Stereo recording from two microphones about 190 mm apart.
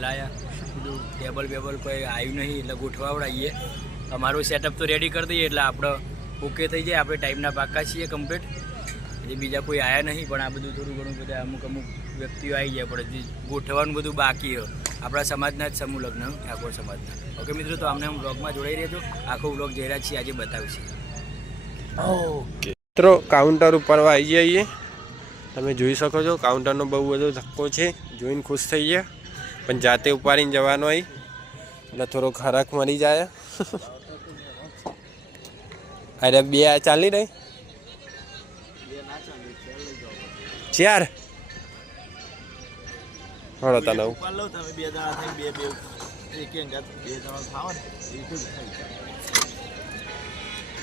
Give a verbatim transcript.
લાયા ટેબલ બેબલ કોઈ આવ્યું નહીં એટલે ગોઠવાવડાવીએ. અમારું સેટઅપ તો રેડી કરી દઈએ એટલે આપણે ઓકે થઈ જાય. આપણે ટાઈમના પાક્કા છીએ કમ્પ્લીટ. એટલે બીજા કોઈ આવ્યા નહીં, પણ આ બધું થોડું ઘણું બધા અમુક અમુક વ્યક્તિઓ આવી જાય પણ જે ગોઠવવાનું બધું બાકી હોય. આપણા સમાજના જ સમૂહ લગ્ન, ઠાકોર સમાજના. ઓકે મિત્રો, તો અમને વ્લોગમાં જોડાઈ રહેજો. આખો વ્લોગ જઈ રહ્યા છીએ આજે બતાવીશું. ઓકે મિત્રો, કાઉન્ટર ઉપર આવી જઈએ. તમે જોઈ શકો છો કાઉન્ટરનો બહુ બધો ધક્કો છે. જોઈને ખુશ થઈ ગયા, પણ જાતે ઉપાડીને જવાનો હોય એટલે થોડો ખરાક મરી જાય. અરે બે ચાલી રહી ચાર હળો તને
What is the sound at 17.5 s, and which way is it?
Speech, 10° left (ahead or behind).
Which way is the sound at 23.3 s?
10° left (ahead or behind).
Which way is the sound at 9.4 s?
10° left (ahead or behind).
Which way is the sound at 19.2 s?
15° left (ahead or behind).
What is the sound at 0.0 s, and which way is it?
Speech, 5° left (ahead or behind).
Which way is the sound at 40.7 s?
10° left (ahead or behind).